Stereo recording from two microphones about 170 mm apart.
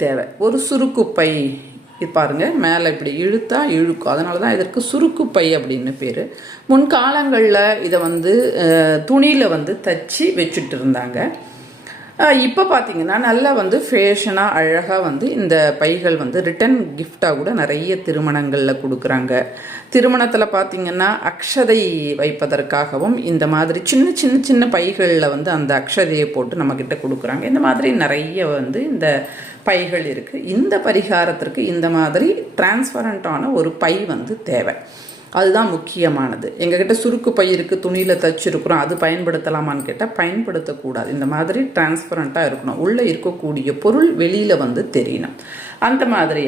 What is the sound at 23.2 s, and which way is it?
Speech, 20° right (ahead or behind).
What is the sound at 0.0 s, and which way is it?
A woman's voice, 15° right (ahead or behind).